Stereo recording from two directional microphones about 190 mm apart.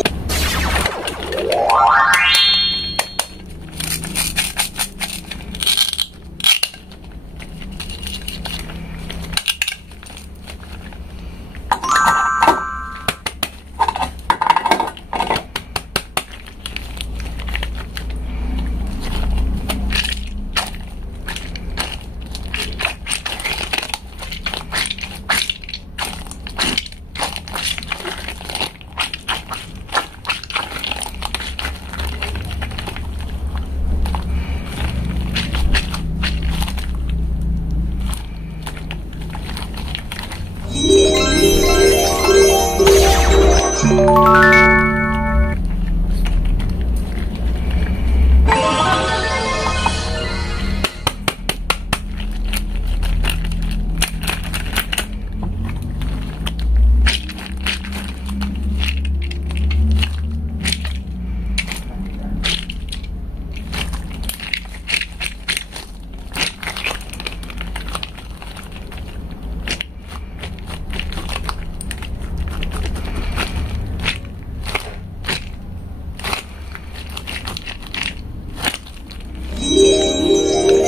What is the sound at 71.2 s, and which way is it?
Biting, 15° right (ahead or behind).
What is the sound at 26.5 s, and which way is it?
Crushing, 20° right (ahead or behind).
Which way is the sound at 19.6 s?
20° right (ahead or behind).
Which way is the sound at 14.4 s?
10° right (ahead or behind).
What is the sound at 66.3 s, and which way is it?
Crumpling, 10° right (ahead or behind).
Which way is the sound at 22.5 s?
15° right (ahead or behind).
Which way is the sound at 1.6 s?
Centre (ahead or behind).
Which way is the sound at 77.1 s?
25° right (ahead or behind).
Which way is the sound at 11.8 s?
Centre (ahead or behind).